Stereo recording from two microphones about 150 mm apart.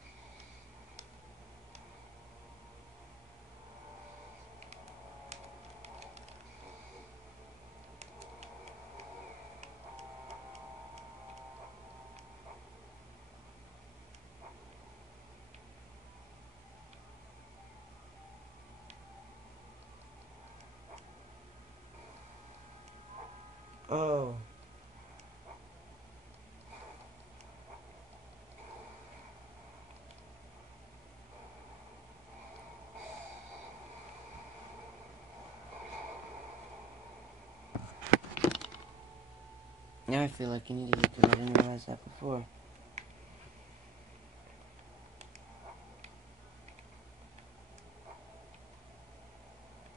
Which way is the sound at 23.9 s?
50° right (ahead or behind).